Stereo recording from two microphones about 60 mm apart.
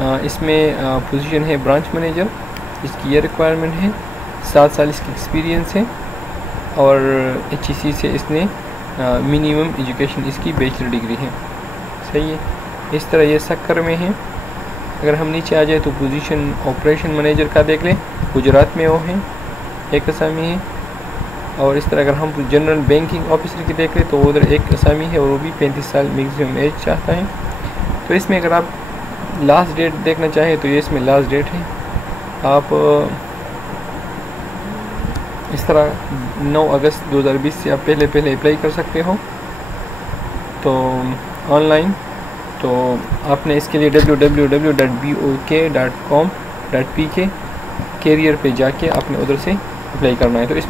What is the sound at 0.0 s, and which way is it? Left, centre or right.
Speech, centre.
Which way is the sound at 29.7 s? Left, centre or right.
Centre.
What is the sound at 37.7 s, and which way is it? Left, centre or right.
Speech, right.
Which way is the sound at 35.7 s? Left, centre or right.
Right.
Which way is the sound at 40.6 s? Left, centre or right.
Centre.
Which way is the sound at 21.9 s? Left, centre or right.
Centre.